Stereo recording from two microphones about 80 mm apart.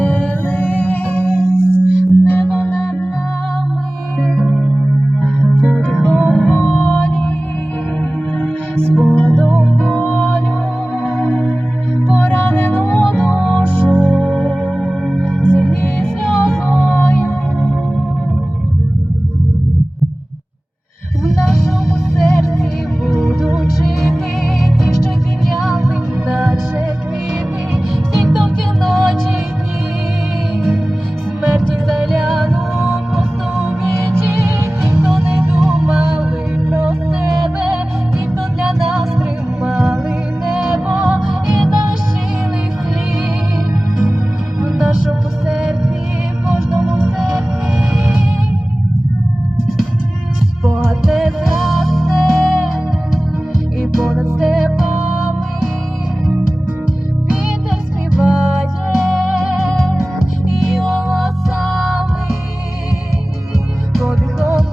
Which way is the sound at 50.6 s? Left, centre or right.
Centre.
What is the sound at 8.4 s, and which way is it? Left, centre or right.
Music, centre.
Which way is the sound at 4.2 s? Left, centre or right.
Centre.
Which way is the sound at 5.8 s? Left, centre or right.
Centre.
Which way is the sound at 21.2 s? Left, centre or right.
Centre.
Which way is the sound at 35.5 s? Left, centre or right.
Centre.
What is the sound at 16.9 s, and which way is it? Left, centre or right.
Music, centre.